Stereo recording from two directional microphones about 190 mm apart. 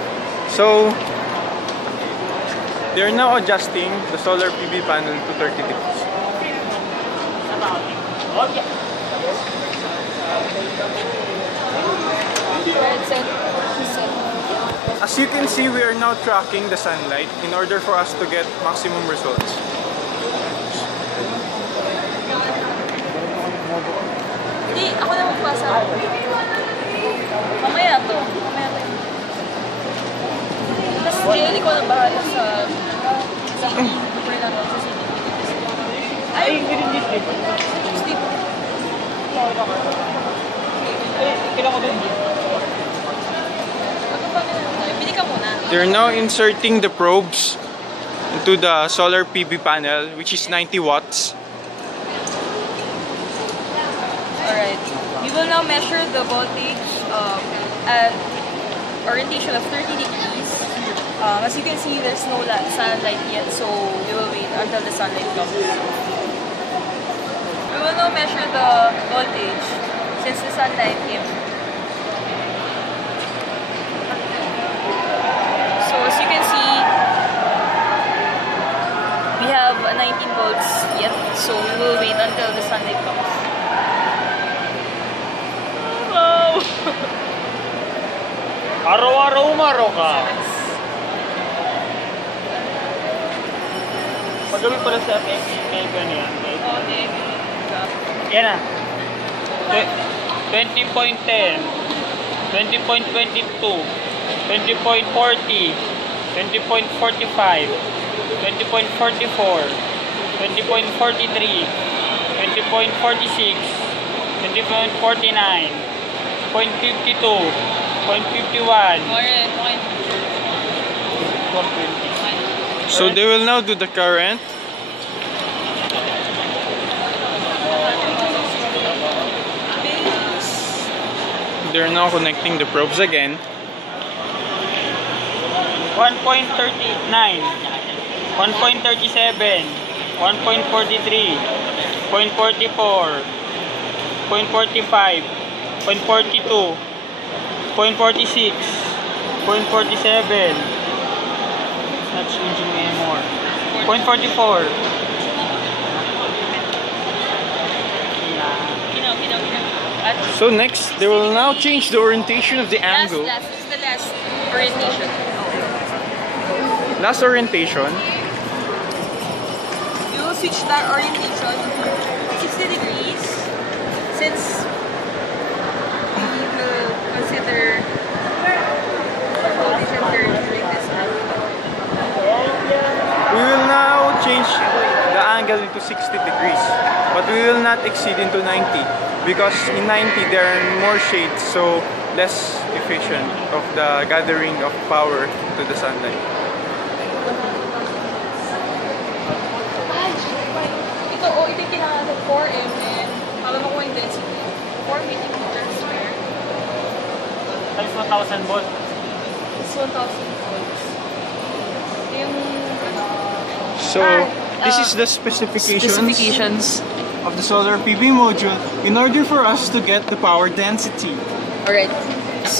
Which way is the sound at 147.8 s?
Centre (ahead or behind).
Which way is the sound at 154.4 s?
20° right (ahead or behind).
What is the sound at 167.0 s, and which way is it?
Speech, 5° right (ahead or behind).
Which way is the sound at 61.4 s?
15° left (ahead or behind).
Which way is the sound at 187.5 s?
15° left (ahead or behind).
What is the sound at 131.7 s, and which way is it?
Speech, 5° right (ahead or behind).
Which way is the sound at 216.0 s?
10° left (ahead or behind).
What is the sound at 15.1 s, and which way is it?
Speech, 20° left (ahead or behind).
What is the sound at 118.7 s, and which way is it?
Speech, 10° right (ahead or behind).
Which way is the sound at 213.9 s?
Centre (ahead or behind).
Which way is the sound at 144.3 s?
Centre (ahead or behind).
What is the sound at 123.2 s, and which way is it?
Speech, 5° left (ahead or behind).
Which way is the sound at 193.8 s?
20° left (ahead or behind).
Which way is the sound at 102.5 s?
5° right (ahead or behind).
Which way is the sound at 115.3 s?
5° right (ahead or behind).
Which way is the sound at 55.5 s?
5° left (ahead or behind).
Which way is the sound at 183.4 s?
20° left (ahead or behind).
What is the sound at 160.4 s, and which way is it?
Speech, 10° right (ahead or behind).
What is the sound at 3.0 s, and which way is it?
Speech, 25° left (ahead or behind).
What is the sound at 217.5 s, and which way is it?
Speech, 20° right (ahead or behind).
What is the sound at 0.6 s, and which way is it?
Speech, 10° left (ahead or behind).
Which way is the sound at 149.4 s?
10° right (ahead or behind).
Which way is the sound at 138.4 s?
Centre (ahead or behind).